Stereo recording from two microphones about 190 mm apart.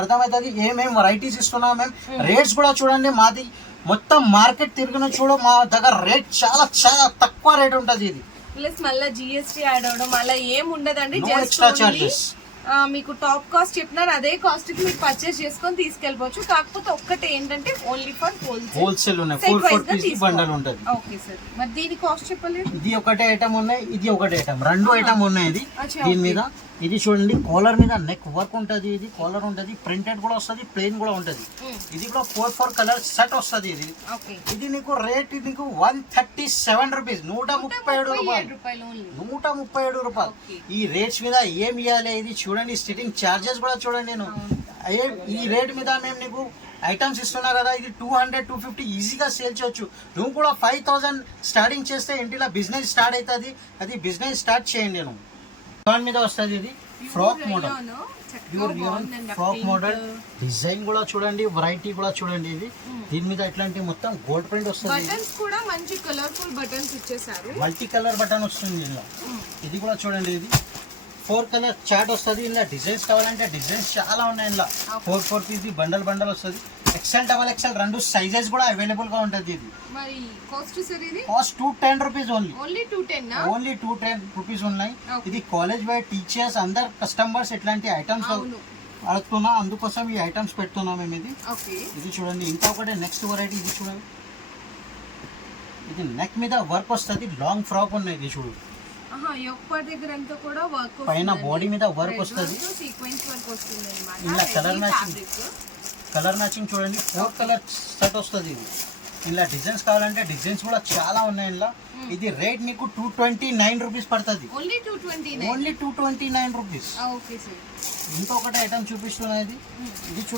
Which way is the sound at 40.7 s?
15° left (ahead or behind).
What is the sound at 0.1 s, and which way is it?
Speech, 20° left (ahead or behind).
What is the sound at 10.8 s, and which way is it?
A woman's voice, 5° left (ahead or behind).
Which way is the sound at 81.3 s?
15° right (ahead or behind).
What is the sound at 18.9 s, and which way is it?
Speech, 15° left (ahead or behind).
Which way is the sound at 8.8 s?
5° left (ahead or behind).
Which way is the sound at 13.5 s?
5° left (ahead or behind).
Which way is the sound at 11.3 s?
20° left (ahead or behind).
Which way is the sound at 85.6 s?
15° right (ahead or behind).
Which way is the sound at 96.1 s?
10° right (ahead or behind).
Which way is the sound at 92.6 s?
15° right (ahead or behind).